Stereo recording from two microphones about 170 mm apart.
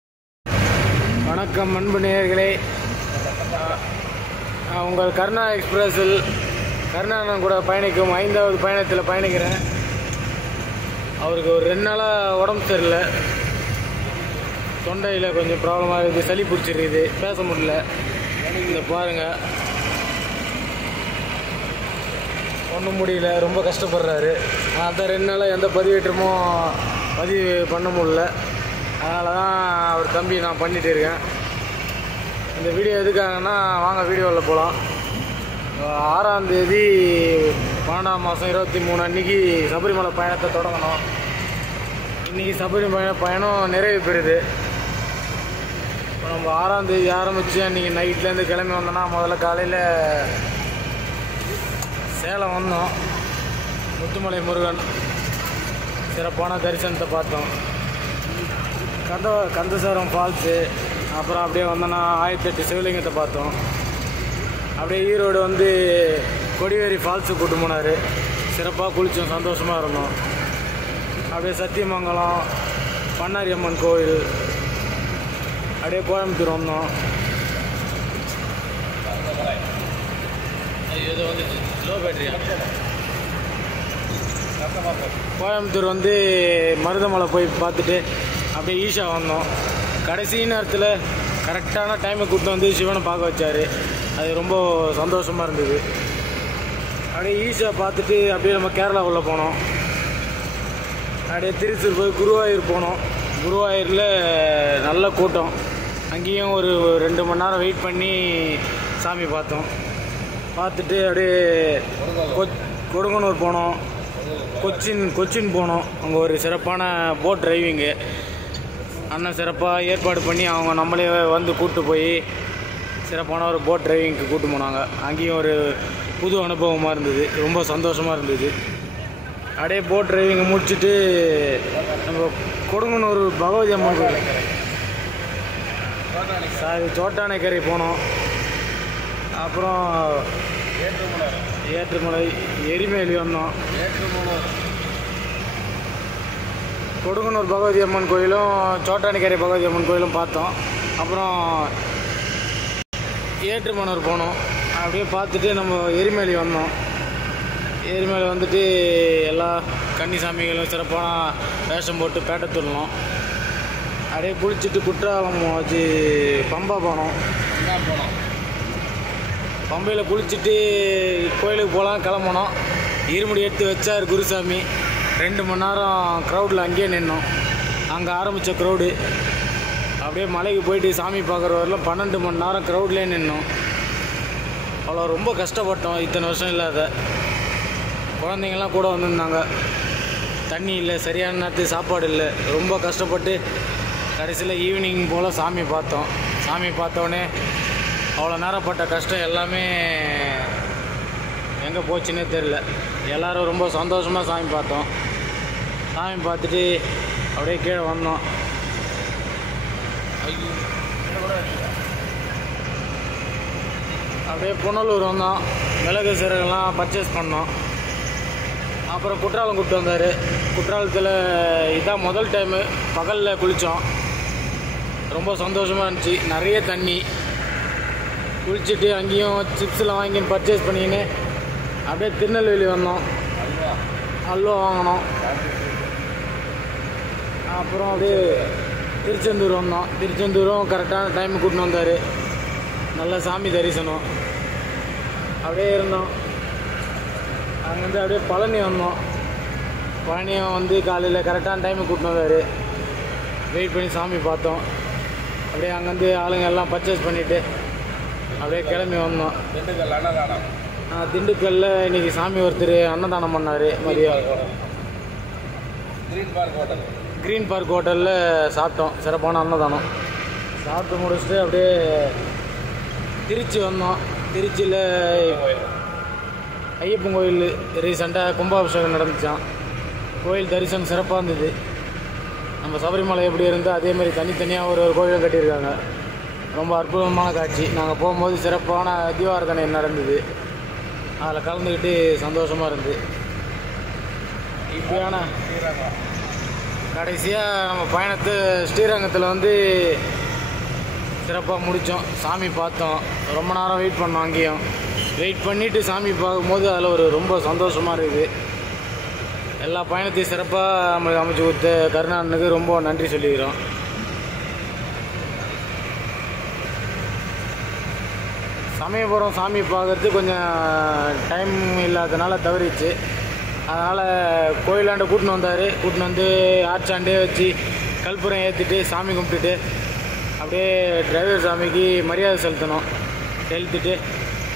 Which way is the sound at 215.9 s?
10° left (ahead or behind).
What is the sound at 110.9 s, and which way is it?
Speech, 10° left (ahead or behind).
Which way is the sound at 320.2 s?
10° left (ahead or behind).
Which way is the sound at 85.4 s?
5° left (ahead or behind).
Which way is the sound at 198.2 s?
Centre (ahead or behind).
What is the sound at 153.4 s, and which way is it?
Speech, centre (ahead or behind).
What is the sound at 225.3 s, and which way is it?
Speech, 5° left (ahead or behind).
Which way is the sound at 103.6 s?
10° left (ahead or behind).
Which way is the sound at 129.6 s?
5° left (ahead or behind).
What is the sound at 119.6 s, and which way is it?
Speech, 5° left (ahead or behind).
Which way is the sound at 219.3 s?
5° left (ahead or behind).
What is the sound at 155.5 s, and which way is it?
Speech, 5° left (ahead or behind).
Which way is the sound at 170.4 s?
Centre (ahead or behind).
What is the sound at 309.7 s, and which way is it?
Speech, centre (ahead or behind).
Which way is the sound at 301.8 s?
5° left (ahead or behind).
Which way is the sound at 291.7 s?
Centre (ahead or behind).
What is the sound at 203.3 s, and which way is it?
Speech, centre (ahead or behind).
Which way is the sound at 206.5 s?
5° left (ahead or behind).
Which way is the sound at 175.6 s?
30° right (ahead or behind).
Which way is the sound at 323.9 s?
10° left (ahead or behind).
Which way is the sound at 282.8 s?
Centre (ahead or behind).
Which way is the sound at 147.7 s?
Centre (ahead or behind).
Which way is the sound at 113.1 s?
15° left (ahead or behind).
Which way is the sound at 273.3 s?
Centre (ahead or behind).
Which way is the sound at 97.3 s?
10° left (ahead or behind).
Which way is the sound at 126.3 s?
5° left (ahead or behind).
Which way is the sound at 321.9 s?
5° left (ahead or behind).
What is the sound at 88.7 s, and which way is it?
Speech, 10° left (ahead or behind).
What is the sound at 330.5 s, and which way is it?
Speech, 10° left (ahead or behind).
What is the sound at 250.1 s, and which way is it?
Speech, 5° left (ahead or behind).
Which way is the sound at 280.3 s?
Centre (ahead or behind).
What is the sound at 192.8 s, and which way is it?
Speech, 5° left (ahead or behind).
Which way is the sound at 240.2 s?
5° left (ahead or behind).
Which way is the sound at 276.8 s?
10° right (ahead or behind).